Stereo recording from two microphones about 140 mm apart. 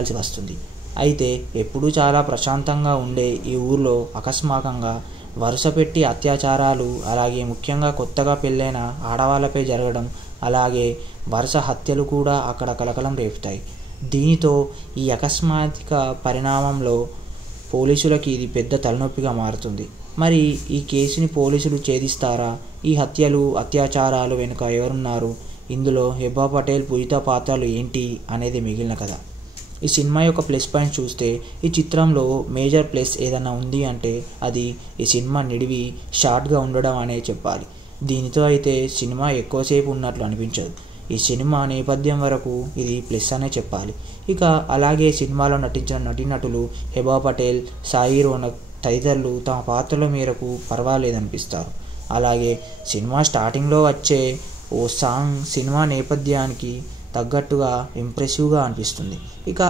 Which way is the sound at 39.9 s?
40° right (ahead or behind).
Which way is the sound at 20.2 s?
40° right (ahead or behind).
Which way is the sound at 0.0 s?
35° right (ahead or behind).